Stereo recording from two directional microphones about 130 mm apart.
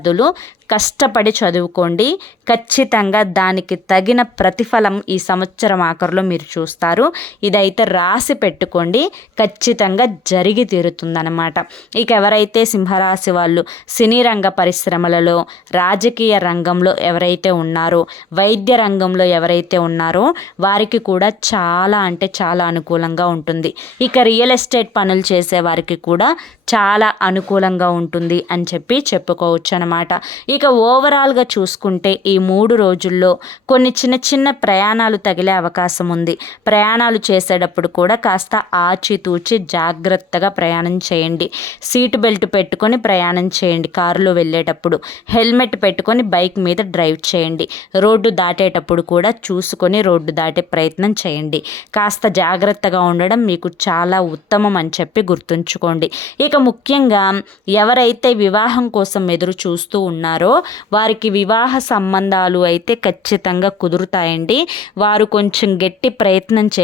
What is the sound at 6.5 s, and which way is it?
A woman's voice, 20° left (ahead or behind).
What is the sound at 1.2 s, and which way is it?
A woman's voice, 15° left (ahead or behind).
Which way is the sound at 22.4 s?
30° left (ahead or behind).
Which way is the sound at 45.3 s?
15° left (ahead or behind).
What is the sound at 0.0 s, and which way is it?
A woman's voice, 30° left (ahead or behind).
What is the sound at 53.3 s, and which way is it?
Speech, 25° left (ahead or behind).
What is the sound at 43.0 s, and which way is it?
Speech, 20° left (ahead or behind).